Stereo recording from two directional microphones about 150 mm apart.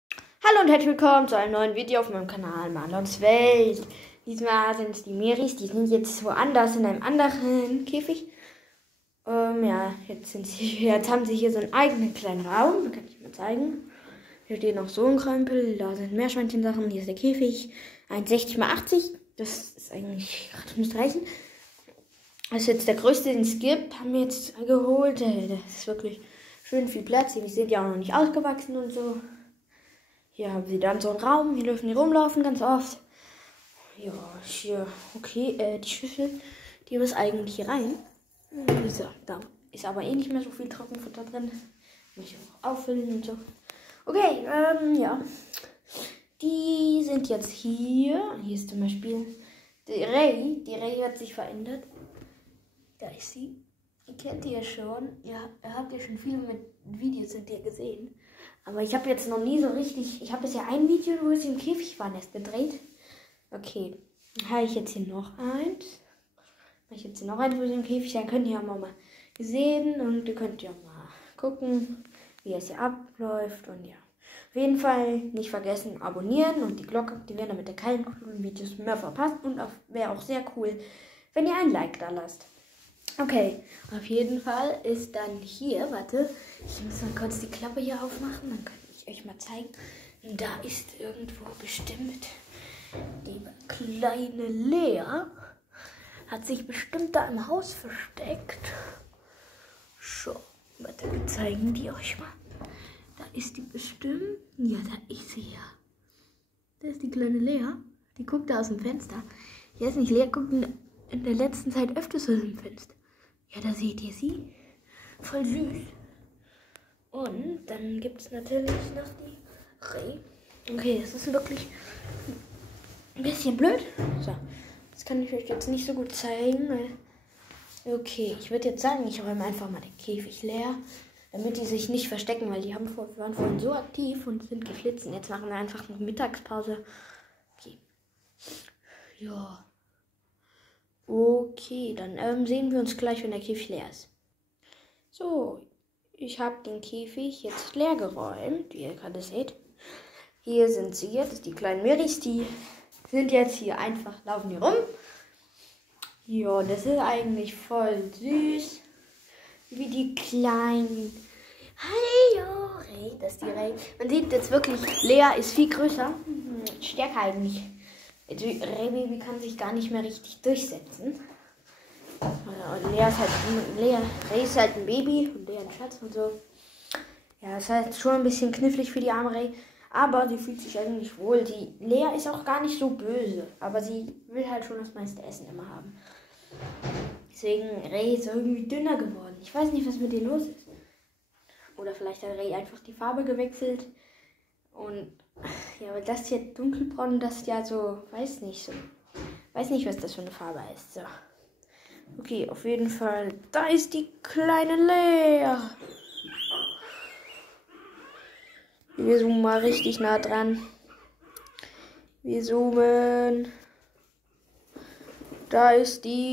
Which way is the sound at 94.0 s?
Centre (ahead or behind).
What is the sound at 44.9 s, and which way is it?
Speech, 20° right (ahead or behind).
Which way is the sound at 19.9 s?
5° right (ahead or behind).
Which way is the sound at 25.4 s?
10° left (ahead or behind).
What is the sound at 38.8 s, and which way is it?
Speech, 15° left (ahead or behind).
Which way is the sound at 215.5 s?
Centre (ahead or behind).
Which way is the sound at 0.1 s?
Centre (ahead or behind).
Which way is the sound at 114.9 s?
10° left (ahead or behind).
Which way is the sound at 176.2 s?
20° left (ahead or behind).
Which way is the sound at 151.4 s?
Centre (ahead or behind).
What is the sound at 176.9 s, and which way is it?
Chopping, 5° right (ahead or behind).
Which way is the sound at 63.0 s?
5° left (ahead or behind).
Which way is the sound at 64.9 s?
Centre (ahead or behind).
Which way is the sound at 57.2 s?
25° left (ahead or behind).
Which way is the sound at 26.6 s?
20° left (ahead or behind).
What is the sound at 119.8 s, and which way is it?
Speech, 30° right (ahead or behind).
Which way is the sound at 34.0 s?
5° left (ahead or behind).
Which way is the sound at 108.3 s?
20° right (ahead or behind).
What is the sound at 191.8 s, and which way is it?
A woman's voice, 10° left (ahead or behind).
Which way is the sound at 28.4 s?
25° right (ahead or behind).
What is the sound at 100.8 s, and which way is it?
A woman's voice, 10° left (ahead or behind).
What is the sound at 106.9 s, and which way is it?
A woman's voice, 20° right (ahead or behind).